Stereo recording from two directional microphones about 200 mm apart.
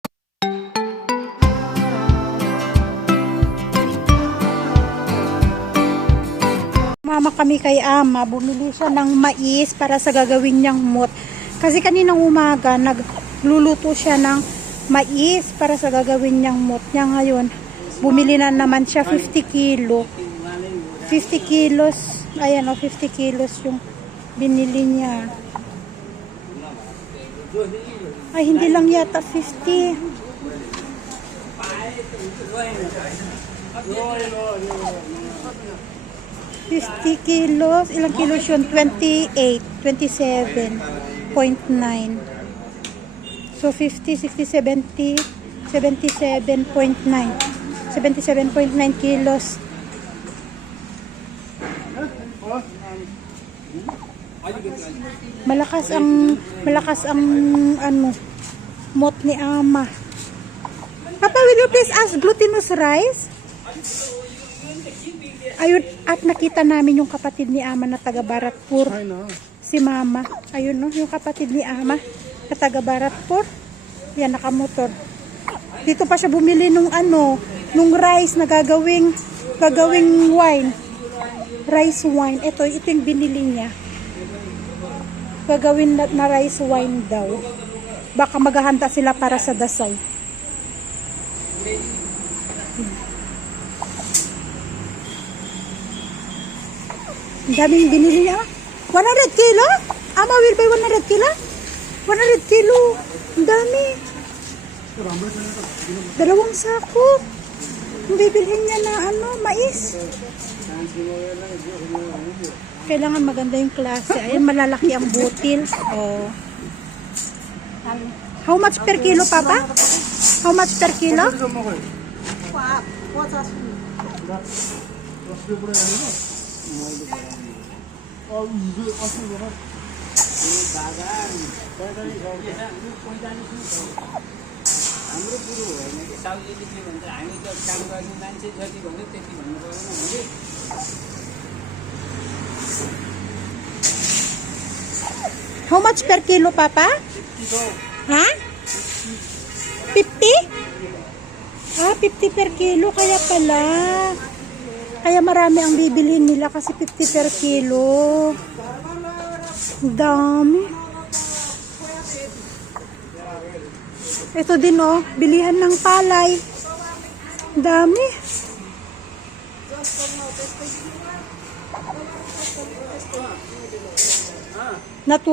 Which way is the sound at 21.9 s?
10° left (ahead or behind).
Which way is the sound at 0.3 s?
Centre (ahead or behind).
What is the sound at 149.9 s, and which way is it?
Speech, 35° left (ahead or behind).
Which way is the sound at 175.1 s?
20° left (ahead or behind).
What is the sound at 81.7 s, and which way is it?
Speech, 15° left (ahead or behind).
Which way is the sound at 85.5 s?
10° left (ahead or behind).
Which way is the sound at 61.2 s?
15° left (ahead or behind).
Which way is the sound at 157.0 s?
15° left (ahead or behind).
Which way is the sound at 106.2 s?
15° left (ahead or behind).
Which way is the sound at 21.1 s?
10° left (ahead or behind).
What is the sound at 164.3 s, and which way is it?
A woman's voice, 5° left (ahead or behind).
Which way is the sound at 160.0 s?
10° left (ahead or behind).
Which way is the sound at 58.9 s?
20° left (ahead or behind).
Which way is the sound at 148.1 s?
30° left (ahead or behind).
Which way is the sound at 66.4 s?
5° left (ahead or behind).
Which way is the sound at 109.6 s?
15° left (ahead or behind).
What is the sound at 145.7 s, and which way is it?
Speech, 20° left (ahead or behind).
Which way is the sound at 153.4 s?
25° left (ahead or behind).